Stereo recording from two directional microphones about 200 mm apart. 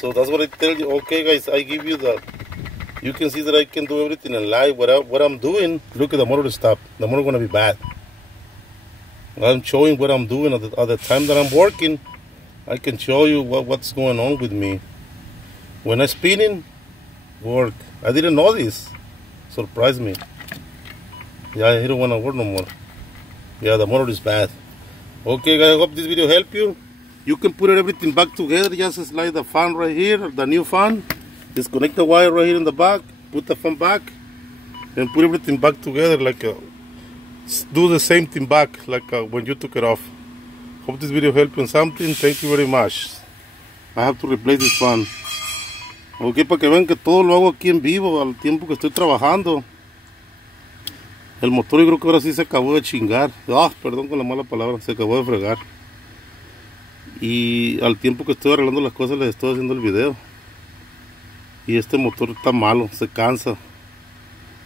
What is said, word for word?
So that's what I tell you. Okay, guys, I give you that. You can see that I can do everything in life. What, I, what I'm doing, look at the motor stop. The motor going to be bad. I'm showing what I'm doing at the, at the time that I'm working. I can show you what, what's going on with me. When I'm spinning, work. I didn't know this. Surprised me. Yeah, he don't want to work no more. Yeah, the motor is bad. Okay, guys, I hope this video helped you. You can put everything back together. Just slide the fan right here, the new fan. Disconnect the wire right here in the back. Put the fan back. And put everything back together like a... Do the same thing back like uh, when you took it off. Hope this video helped you in something. Thank you very much. I have to replace this fan. Ok, para que vean que todo lo hago aquí en vivo al tiempo que estoy trabajando. El motor yo creo que ahora sí se acabó de chingar. Ah, perdón con la mala palabra. Se acabó de fregar. Y al tiempo que estoy arreglando las cosas les estoy haciendo el video. Y este motor está malo, se cansa.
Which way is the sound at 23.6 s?
5° right (ahead or behind).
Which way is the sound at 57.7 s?
Centre (ahead or behind).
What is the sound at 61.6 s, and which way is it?
Speech, 5° right (ahead or behind).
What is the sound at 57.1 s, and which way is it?
Speech, 40° right (ahead or behind).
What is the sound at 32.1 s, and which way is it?
Speech, 35° right (ahead or behind).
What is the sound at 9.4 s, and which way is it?
Speech, centre (ahead or behind).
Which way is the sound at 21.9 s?
10° right (ahead or behind).